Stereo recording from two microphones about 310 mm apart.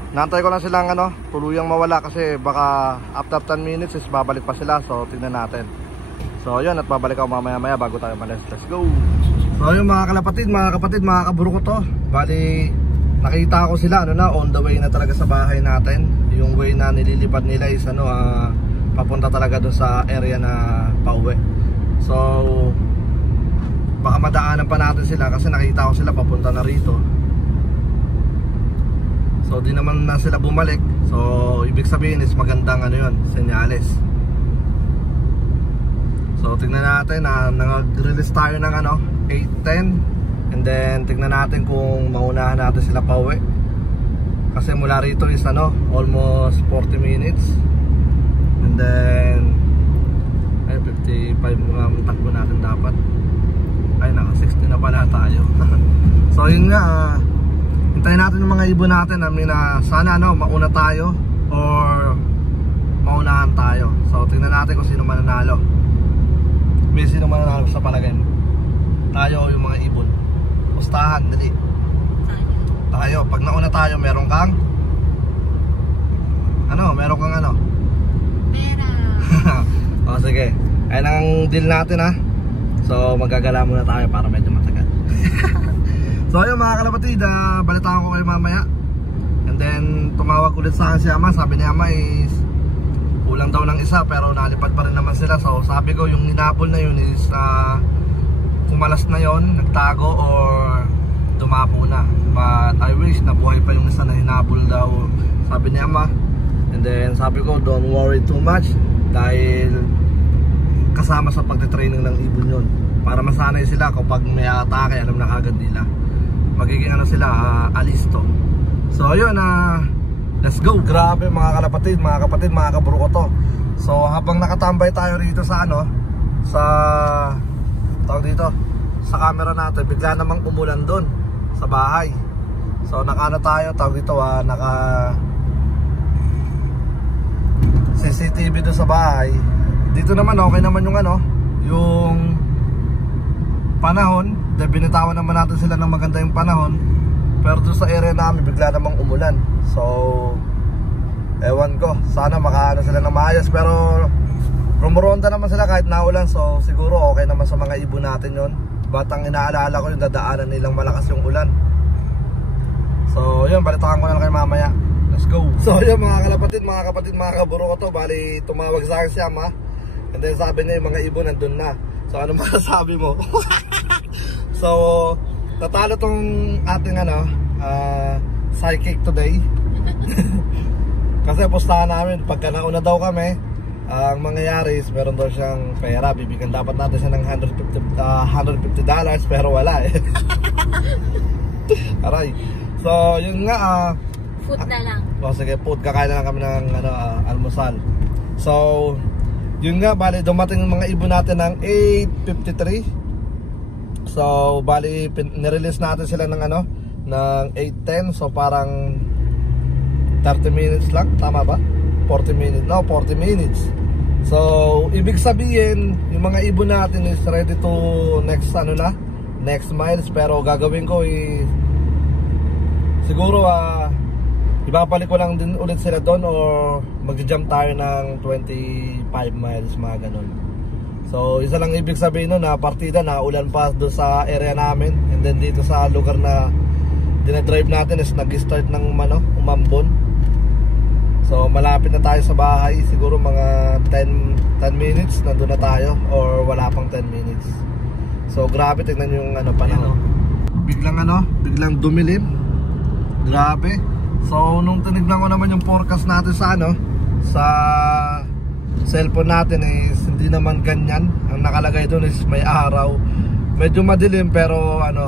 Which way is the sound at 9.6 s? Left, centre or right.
Centre.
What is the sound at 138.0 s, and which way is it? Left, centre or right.
A man's voice, centre.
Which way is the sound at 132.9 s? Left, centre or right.
Centre.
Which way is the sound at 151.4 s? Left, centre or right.
Centre.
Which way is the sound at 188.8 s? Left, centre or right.
Centre.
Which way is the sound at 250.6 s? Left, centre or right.
Centre.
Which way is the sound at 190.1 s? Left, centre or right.
Right.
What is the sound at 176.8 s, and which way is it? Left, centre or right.
Vehicle, centre.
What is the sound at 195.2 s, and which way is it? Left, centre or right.
Speech, centre.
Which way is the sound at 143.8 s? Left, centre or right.
Centre.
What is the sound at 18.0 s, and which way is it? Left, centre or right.
A man's voice, centre.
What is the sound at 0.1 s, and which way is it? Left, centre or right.
A man's voice, centre.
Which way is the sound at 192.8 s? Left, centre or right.
Centre.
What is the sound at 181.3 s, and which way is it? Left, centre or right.
Speech, centre.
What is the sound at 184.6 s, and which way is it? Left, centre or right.
Speech, centre.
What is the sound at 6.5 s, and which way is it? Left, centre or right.
A man's voice, centre.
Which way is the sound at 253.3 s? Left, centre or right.
Centre.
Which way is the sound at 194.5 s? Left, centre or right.
Centre.